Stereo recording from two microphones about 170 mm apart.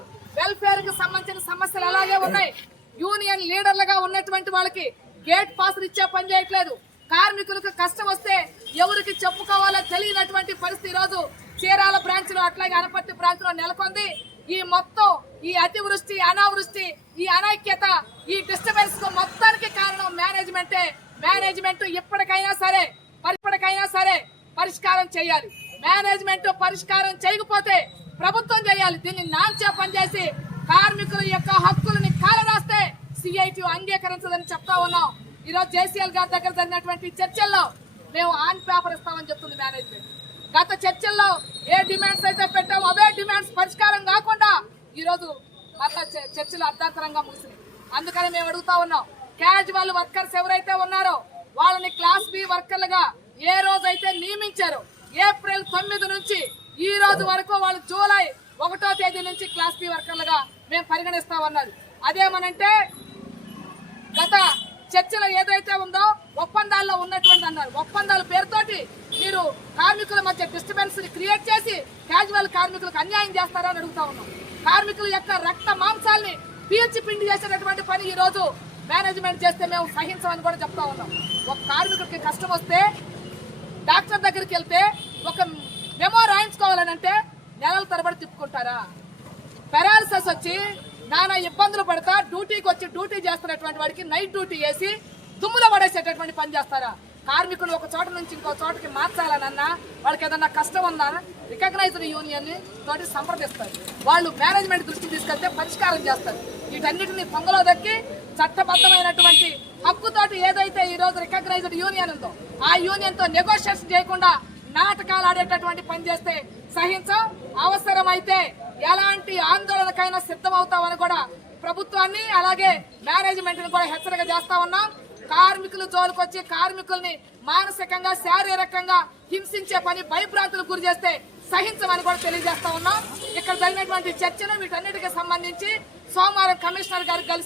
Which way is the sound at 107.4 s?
Centre (ahead or behind).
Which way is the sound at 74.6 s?
Centre (ahead or behind).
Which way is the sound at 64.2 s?
Centre (ahead or behind).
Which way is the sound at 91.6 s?
Centre (ahead or behind).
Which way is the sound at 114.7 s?
Centre (ahead or behind).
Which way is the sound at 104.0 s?
Centre (ahead or behind).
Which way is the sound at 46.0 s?
Centre (ahead or behind).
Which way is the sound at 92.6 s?
Centre (ahead or behind).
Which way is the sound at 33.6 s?
Centre (ahead or behind).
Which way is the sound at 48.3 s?
Centre (ahead or behind).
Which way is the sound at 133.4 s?
Centre (ahead or behind).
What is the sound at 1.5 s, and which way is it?
A woman's voice, centre (ahead or behind).